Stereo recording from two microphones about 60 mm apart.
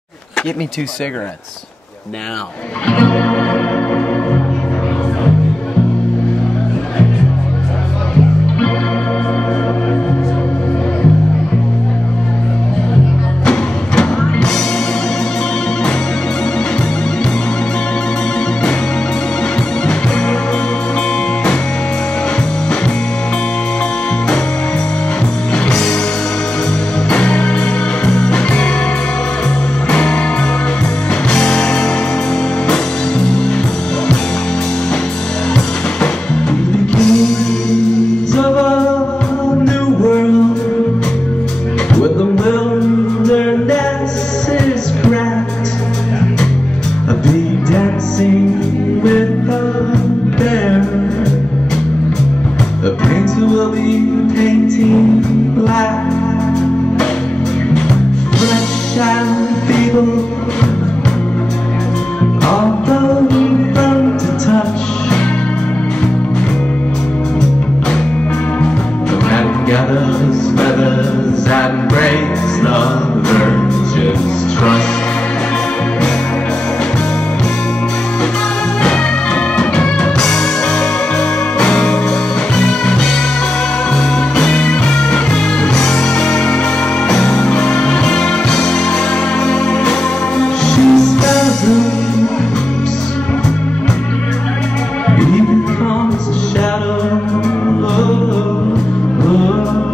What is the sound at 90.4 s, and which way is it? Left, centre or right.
Music, centre.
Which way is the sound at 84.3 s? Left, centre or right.
Centre.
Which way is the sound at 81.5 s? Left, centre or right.
Centre.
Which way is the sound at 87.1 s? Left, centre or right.
Centre.